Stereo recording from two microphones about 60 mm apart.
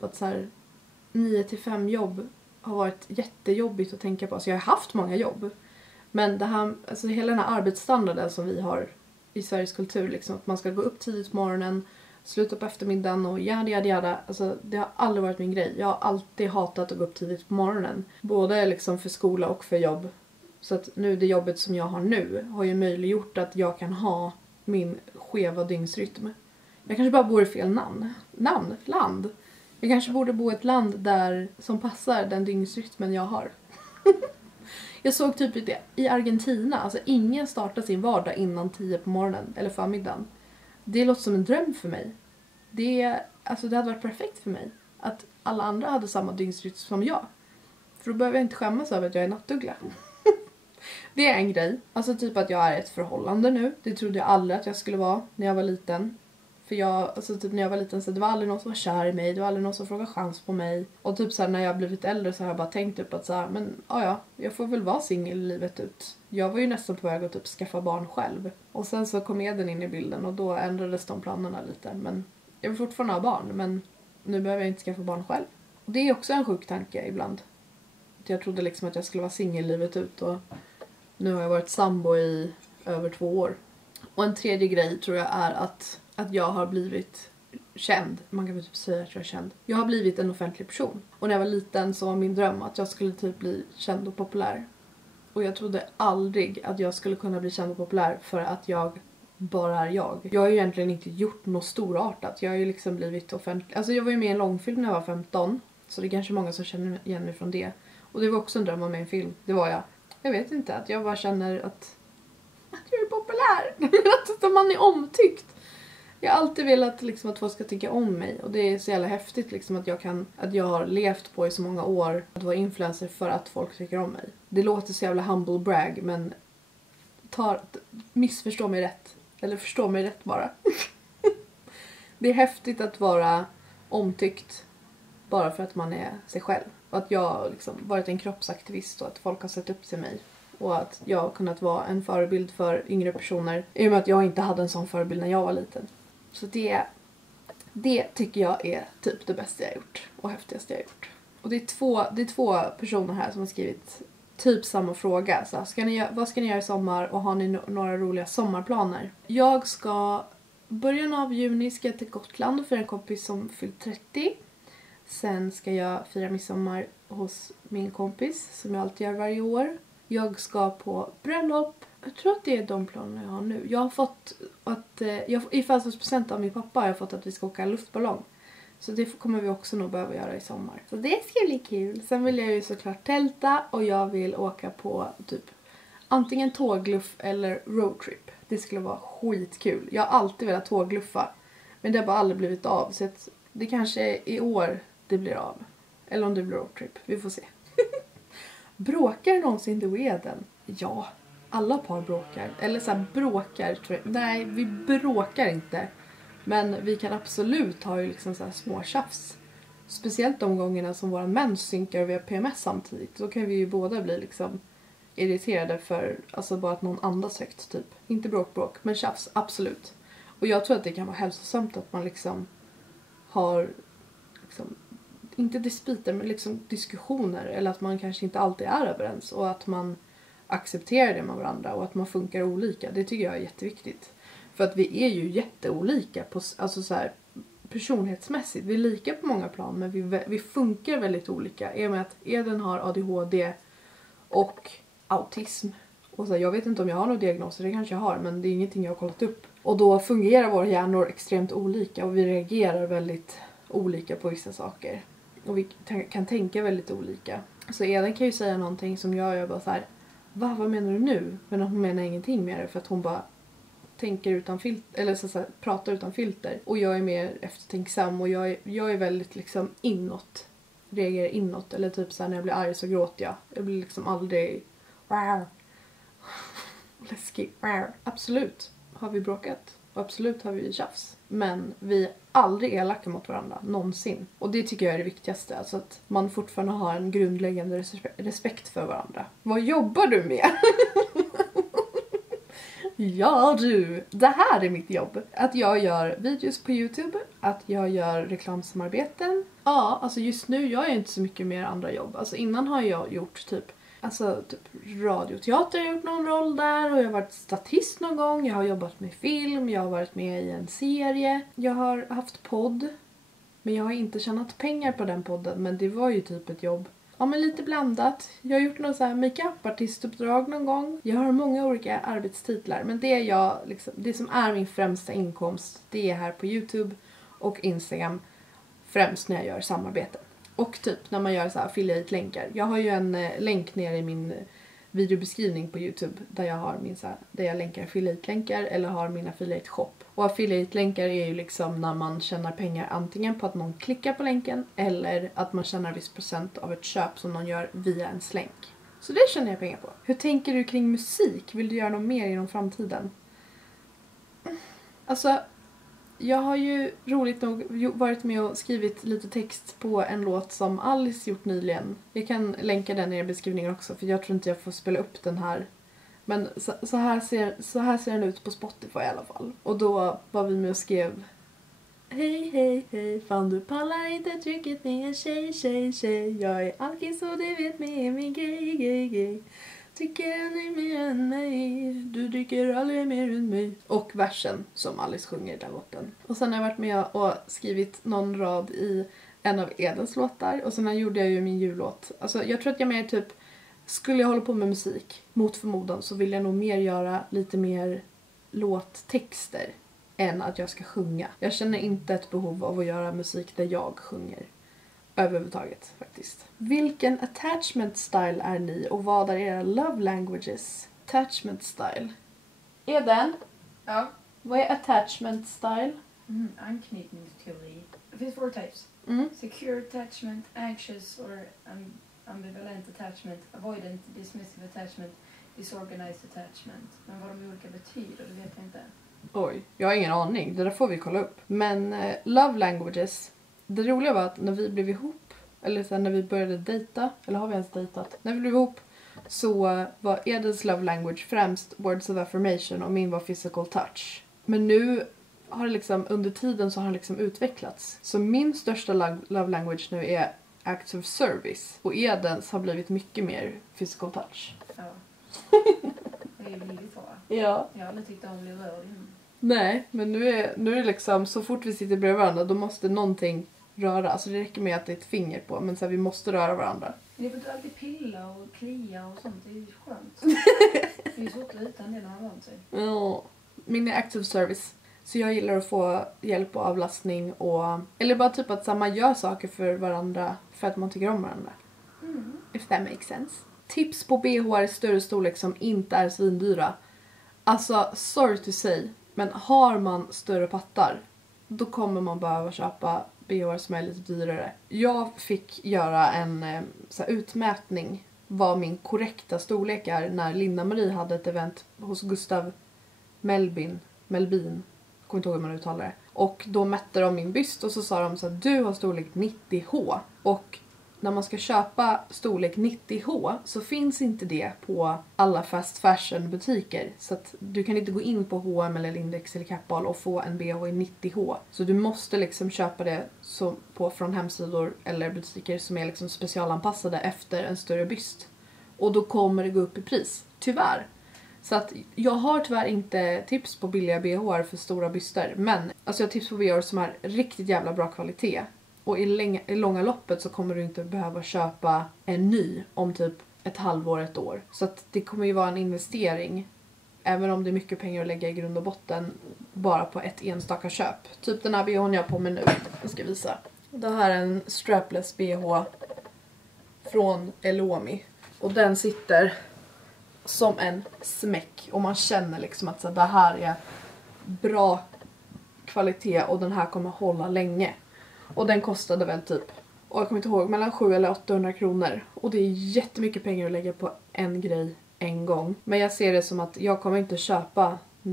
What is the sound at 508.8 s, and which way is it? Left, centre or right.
Speech, centre.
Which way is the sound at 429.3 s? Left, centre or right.
Centre.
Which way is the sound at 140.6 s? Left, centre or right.
Centre.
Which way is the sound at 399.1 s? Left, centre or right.
Centre.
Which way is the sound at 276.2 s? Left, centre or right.
Centre.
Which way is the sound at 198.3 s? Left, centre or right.
Centre.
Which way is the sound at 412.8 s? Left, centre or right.
Centre.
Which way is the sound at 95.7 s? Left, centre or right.
Centre.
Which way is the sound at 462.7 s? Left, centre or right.
Centre.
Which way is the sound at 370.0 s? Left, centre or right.
Centre.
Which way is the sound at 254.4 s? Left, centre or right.
Right.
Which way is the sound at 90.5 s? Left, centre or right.
Centre.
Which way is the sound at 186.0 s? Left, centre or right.
Centre.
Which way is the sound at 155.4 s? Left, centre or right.
Right.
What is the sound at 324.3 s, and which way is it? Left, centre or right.
Speech, centre.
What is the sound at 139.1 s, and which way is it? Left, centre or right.
Speech, centre.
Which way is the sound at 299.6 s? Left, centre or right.
Centre.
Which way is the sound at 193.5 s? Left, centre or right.
Centre.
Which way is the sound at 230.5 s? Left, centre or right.
Centre.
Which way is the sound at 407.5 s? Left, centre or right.
Centre.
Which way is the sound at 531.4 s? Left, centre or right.
Right.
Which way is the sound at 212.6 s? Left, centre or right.
Centre.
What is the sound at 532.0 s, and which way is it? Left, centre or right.
Speech, centre.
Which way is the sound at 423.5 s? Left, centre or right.
Centre.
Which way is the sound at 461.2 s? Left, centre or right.
Centre.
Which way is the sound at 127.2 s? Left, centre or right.
Centre.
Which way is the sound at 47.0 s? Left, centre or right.
Centre.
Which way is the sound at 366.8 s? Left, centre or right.
Centre.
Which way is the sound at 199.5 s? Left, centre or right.
Centre.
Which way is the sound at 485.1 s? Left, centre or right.
Centre.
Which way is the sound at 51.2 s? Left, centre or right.
Centre.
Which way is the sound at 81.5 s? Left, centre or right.
Centre.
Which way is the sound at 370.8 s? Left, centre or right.
Centre.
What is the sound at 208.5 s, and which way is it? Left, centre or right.
Speech, centre.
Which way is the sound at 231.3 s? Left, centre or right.
Centre.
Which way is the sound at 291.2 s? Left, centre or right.
Centre.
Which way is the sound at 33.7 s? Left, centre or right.
Centre.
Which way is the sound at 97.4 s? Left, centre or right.
Centre.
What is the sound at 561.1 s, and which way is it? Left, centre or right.
Speech, centre.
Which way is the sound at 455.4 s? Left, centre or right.
Centre.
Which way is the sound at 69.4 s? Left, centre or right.
Centre.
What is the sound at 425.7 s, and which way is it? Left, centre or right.
Speech, centre.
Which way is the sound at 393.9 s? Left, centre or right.
Centre.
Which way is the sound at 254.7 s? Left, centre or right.
Centre.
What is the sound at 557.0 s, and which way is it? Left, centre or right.
Speech, centre.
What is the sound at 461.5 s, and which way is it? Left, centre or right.
Speech, centre.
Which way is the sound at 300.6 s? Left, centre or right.
Centre.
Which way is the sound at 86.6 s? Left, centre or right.
Centre.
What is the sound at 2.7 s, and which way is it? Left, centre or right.
Speech, centre.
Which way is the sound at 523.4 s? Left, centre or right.
Centre.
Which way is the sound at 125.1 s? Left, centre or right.
Centre.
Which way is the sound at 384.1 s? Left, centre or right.
Centre.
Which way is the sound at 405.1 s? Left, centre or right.
Centre.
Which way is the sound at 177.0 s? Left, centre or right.
Centre.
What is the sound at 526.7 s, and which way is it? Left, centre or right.
Speech, right.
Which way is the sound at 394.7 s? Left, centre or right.
Centre.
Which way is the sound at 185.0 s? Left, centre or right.
Centre.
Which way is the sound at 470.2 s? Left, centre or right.
Centre.